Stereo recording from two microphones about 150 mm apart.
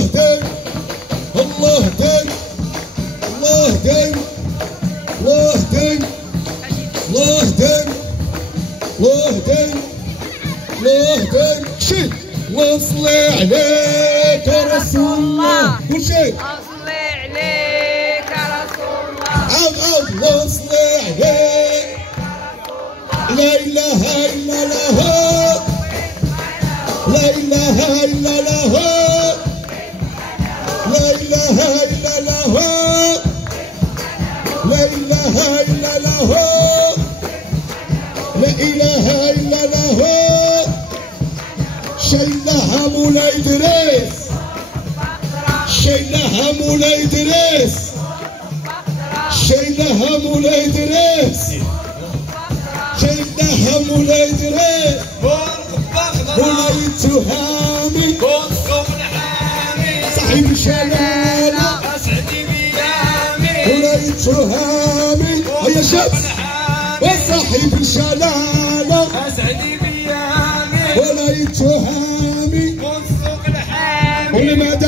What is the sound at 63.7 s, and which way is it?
Music, 45° left (ahead or behind).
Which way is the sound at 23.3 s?
45° left (ahead or behind).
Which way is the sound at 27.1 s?
50° left (ahead or behind).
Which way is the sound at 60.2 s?
65° left (ahead or behind).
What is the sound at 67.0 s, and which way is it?
Music, 15° left (ahead or behind).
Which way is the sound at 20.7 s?
50° left (ahead or behind).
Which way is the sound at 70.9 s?
45° left (ahead or behind).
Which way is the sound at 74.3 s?
60° left (ahead or behind).